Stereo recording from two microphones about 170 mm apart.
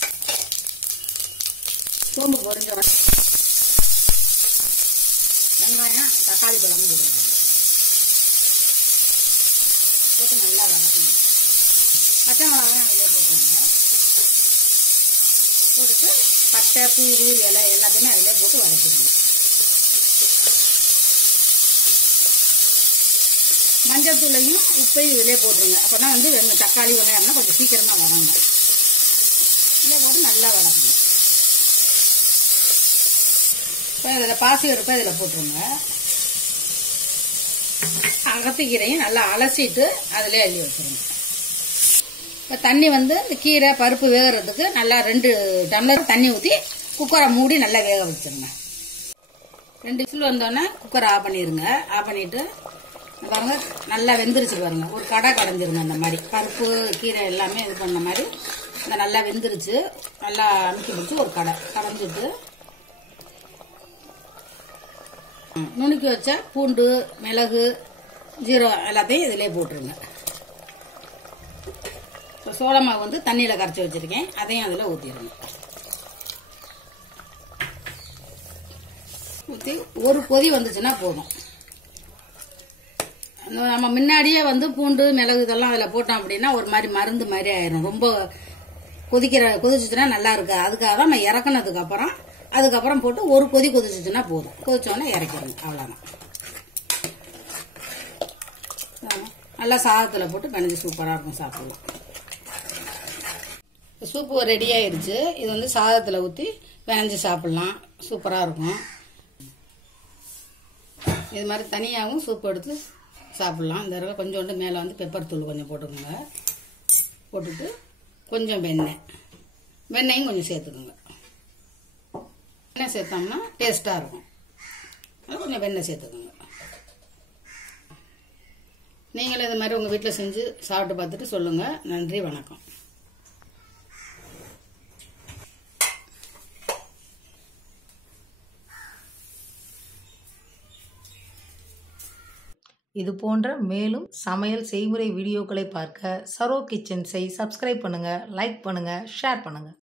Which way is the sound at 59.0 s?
80° left.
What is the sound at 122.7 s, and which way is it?
Speech, 55° left (ahead or behind).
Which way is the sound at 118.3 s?
55° left (ahead or behind).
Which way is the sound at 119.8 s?
55° left (ahead or behind).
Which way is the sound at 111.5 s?
60° left (ahead or behind).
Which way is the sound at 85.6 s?
65° left (ahead or behind).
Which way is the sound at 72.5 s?
75° left (ahead or behind).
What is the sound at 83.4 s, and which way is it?
A woman's voice, 70° left (ahead or behind).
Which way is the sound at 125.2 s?
55° left (ahead or behind).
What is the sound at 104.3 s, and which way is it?
A woman's voice, 45° left (ahead or behind).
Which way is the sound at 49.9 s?
70° left (ahead or behind).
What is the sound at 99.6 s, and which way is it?
A woman's voice, 75° left (ahead or behind).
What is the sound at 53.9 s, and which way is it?
A woman's voice, 75° left (ahead or behind).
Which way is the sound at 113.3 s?
55° left (ahead or behind).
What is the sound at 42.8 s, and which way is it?
A woman's voice, 60° left (ahead or behind).